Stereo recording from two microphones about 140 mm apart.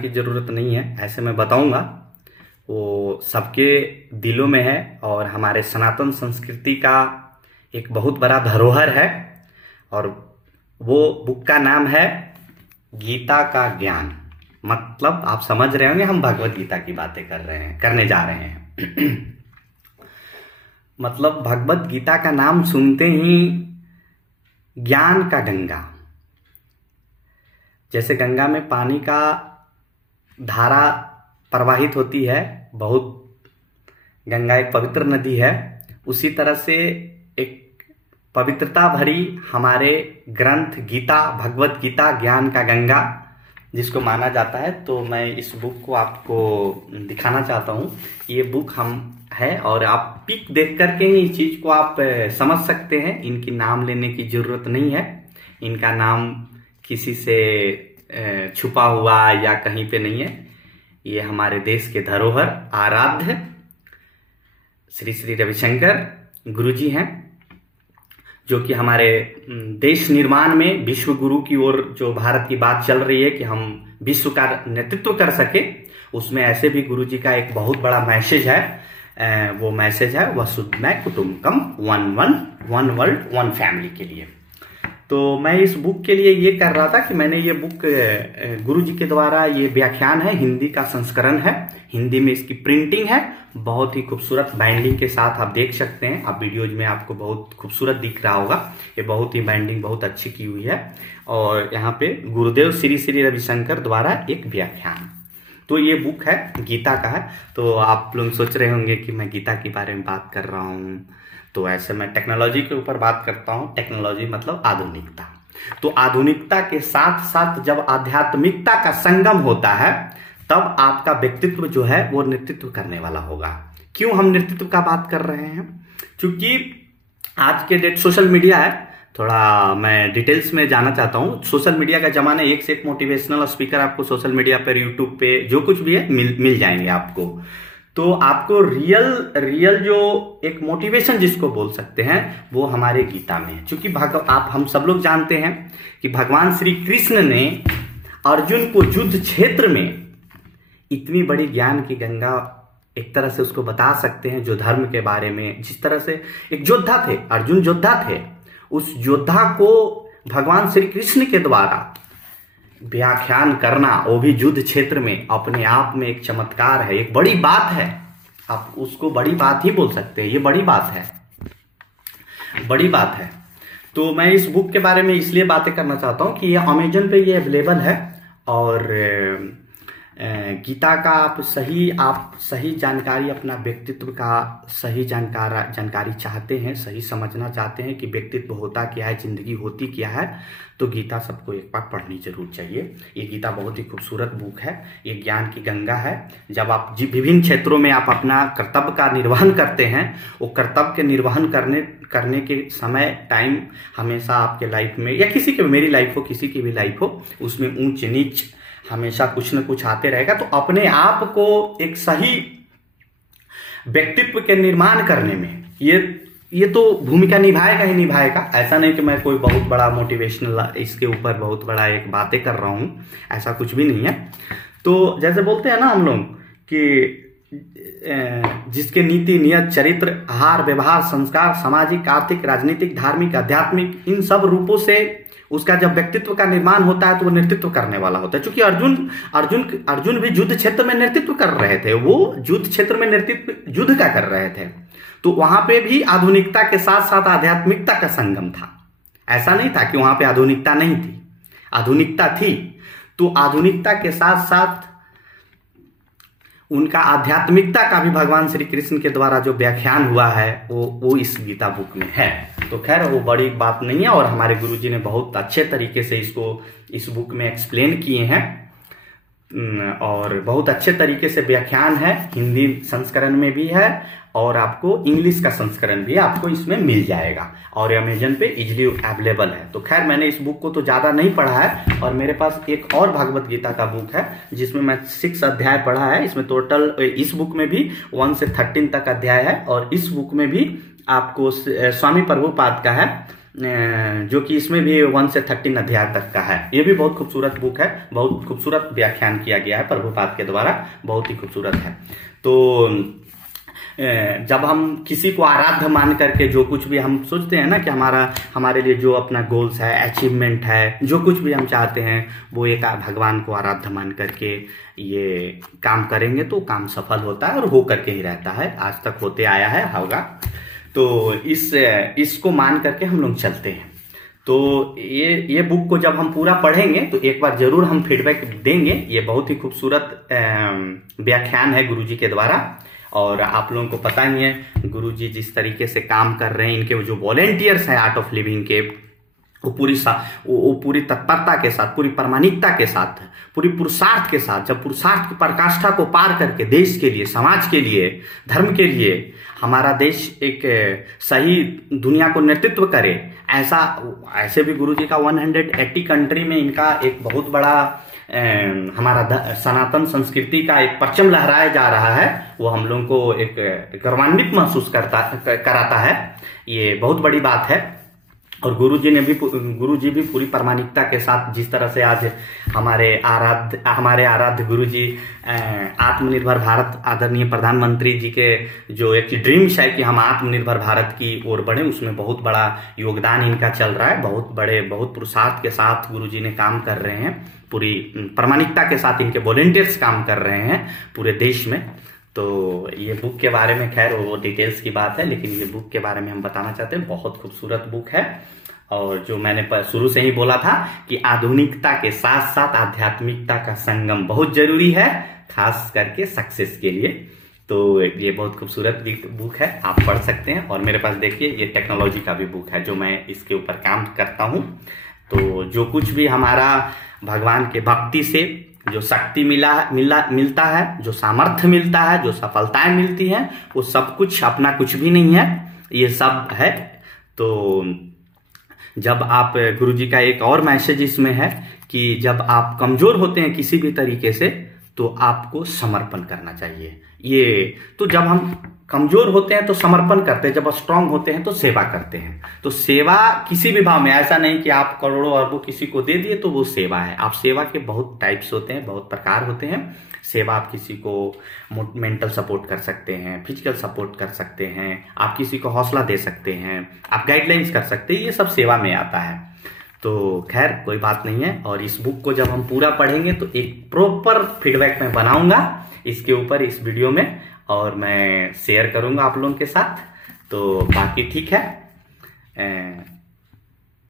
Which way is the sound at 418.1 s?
10° right (ahead or behind).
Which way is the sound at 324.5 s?
15° right (ahead or behind).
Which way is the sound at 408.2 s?
20° right (ahead or behind).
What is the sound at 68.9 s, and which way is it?
Speech, 10° right (ahead or behind).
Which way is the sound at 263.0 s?
15° right (ahead or behind).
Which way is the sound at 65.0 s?
15° right (ahead or behind).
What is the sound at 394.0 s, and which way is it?
Speech, 15° right (ahead or behind).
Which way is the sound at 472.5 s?
20° right (ahead or behind).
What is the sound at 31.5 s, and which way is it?
Speech, 20° right (ahead or behind).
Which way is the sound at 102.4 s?
40° right (ahead or behind).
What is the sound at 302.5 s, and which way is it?
Speech, 20° right (ahead or behind).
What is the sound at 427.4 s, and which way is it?
Speech, 20° right (ahead or behind).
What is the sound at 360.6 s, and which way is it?
Speech, 45° right (ahead or behind).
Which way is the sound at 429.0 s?
20° right (ahead or behind).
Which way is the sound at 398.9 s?
25° right (ahead or behind).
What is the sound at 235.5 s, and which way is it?
Speech, 20° right (ahead or behind).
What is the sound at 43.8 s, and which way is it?
Speech, 15° right (ahead or behind).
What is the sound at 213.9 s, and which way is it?
Speech, 15° right (ahead or behind).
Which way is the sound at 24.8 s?
15° right (ahead or behind).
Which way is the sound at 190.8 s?
15° right (ahead or behind).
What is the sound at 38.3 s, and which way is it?
Speech, 20° right (ahead or behind).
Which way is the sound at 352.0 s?
20° right (ahead or behind).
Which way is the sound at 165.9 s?
15° right (ahead or behind).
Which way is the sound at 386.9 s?
20° right (ahead or behind).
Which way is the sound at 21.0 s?
20° right (ahead or behind).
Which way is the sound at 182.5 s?
15° right (ahead or behind).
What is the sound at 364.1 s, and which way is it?
A man's voice, 15° right (ahead or behind).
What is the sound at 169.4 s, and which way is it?
Speech, 15° right (ahead or behind).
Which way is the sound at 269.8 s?
20° right (ahead or behind).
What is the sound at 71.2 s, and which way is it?
Speech, 15° right (ahead or behind).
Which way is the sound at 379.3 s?
15° right (ahead or behind).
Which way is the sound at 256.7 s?
20° right (ahead or behind).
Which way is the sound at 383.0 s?
15° right (ahead or behind).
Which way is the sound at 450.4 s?
15° right (ahead or behind).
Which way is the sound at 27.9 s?
15° right (ahead or behind).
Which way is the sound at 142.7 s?
20° right (ahead or behind).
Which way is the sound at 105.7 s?
15° right (ahead or behind).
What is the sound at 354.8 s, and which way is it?
Speech, 15° right (ahead or behind).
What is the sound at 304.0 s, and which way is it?
Speech, 20° right (ahead or behind).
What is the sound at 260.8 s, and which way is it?
Speech, 5° right (ahead or behind).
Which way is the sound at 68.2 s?
15° right (ahead or behind).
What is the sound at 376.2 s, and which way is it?
Speech, 15° right (ahead or behind).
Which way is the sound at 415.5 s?
20° right (ahead or behind).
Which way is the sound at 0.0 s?
15° right (ahead or behind).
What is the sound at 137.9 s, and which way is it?
Speech, 15° right (ahead or behind).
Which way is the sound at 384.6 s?
15° right (ahead or behind).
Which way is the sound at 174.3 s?
10° right (ahead or behind).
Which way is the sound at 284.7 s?
20° right (ahead or behind).